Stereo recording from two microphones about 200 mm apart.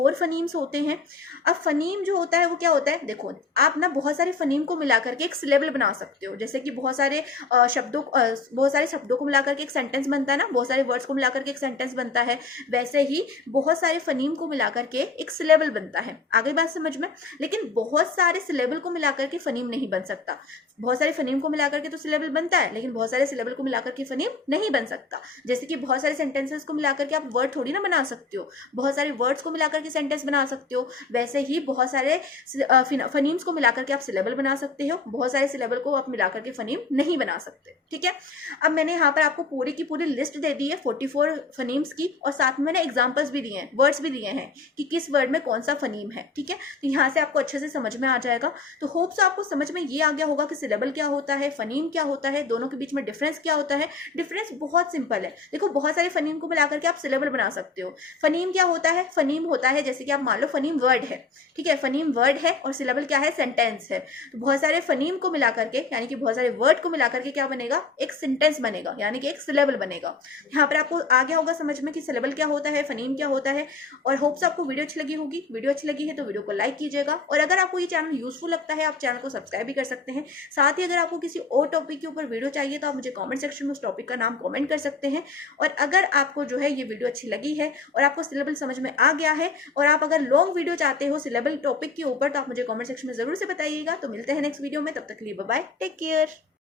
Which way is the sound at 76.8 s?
45° right (ahead or behind).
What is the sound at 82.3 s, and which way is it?
A woman's voice, 10° right (ahead or behind).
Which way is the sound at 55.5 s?
45° right (ahead or behind).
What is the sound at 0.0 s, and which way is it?
A woman's voice, 50° right (ahead or behind).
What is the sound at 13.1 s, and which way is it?
A woman's voice, 50° right (ahead or behind).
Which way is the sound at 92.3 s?
45° right (ahead or behind).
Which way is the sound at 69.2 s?
45° right (ahead or behind).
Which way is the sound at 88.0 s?
45° right (ahead or behind).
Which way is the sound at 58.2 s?
45° right (ahead or behind).